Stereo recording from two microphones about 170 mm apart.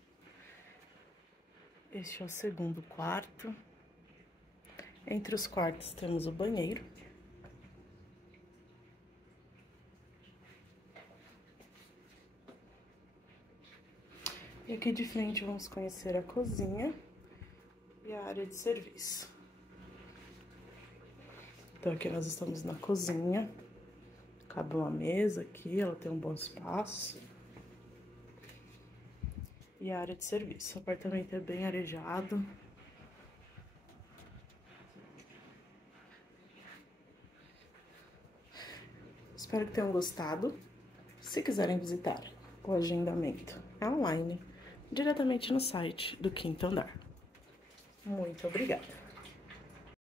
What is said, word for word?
Este é o segundo quarto. Entre os quartos temos o banheiro. E aqui de frente vamos conhecer a cozinha e a área de serviço. Então, aqui nós estamos na cozinha. Cabe uma mesa aqui, ela tem um bom espaço. E a área de serviço. O apartamento é bem arejado. Espero que tenham gostado. Se quiserem visitar, o agendamento é online, diretamente no site do Quinto Andar. Muito obrigada!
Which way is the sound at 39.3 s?
20° left (ahead or behind).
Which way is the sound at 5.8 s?
35° left (ahead or behind).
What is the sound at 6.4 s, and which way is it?
Speech, 25° left (ahead or behind).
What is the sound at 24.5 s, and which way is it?
Speech, 15° left (ahead or behind).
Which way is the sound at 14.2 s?
20° left (ahead or behind).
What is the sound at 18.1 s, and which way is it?
A woman's voice, 15° left (ahead or behind).